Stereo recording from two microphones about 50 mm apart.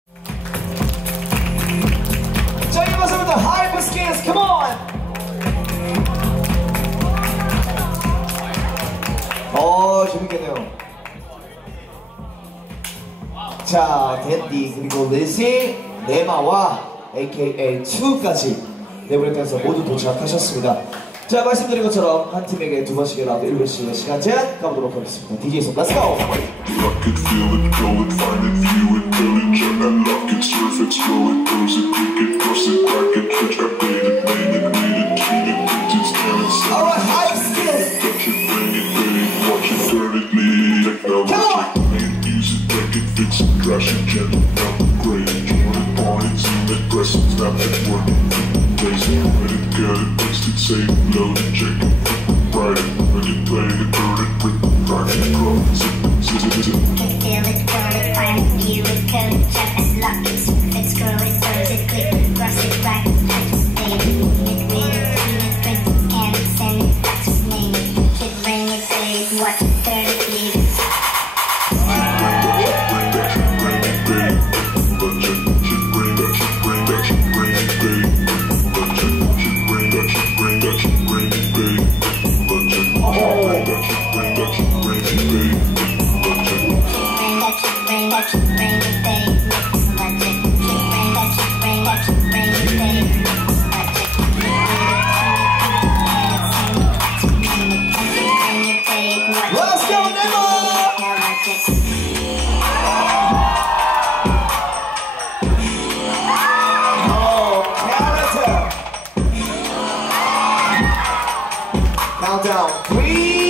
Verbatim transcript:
저희 모습부터 하이퍼 스킨스, come on! 어, 재밌겠네요. 자, 댄디 그리고 리시, 네마와 에이케이에이 투까지 네블랙 댄서 모두 도착하셨습니다. 자, 말씀드린 것처럼 한 팀에게 두 번씩의 라운드 일 분씩의 시간 제한 가보도록 하겠습니다. 디제이 손, let's go! Alright, high skills! Come on! Crash and get upgrade. Joining points in the press and snap it working. Blazing, ready to get it, next it, save, load and check it. Write it, when you play it, burn it, rip it, rock it, grow it, zip it, zip it, zip it. Can feel it, burn it, find it, view it, code it, check it, lock it, smooth it, scroll it, serve it, click it, cross it, rack it, touch it, save it, read it, read it, tune it, print it, scan it, send it, fax it, name it, shit, ring it, say it, watch it, turn it, leave it. Countdown, three.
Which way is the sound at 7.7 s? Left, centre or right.
Left.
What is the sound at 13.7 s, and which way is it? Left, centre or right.
A man's voice, left.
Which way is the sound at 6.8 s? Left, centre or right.
Left.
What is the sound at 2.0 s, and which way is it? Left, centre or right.
Music, left.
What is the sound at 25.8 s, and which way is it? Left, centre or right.
Speech, left.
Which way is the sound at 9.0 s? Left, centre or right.
Left.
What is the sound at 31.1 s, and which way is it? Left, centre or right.
Music, left.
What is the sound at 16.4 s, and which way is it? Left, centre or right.
A man's voice, left.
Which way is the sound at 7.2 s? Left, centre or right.
Centre.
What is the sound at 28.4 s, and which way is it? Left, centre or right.
Music, left.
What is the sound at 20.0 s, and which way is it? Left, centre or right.
A man's voice, centre.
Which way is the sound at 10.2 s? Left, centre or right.
Left.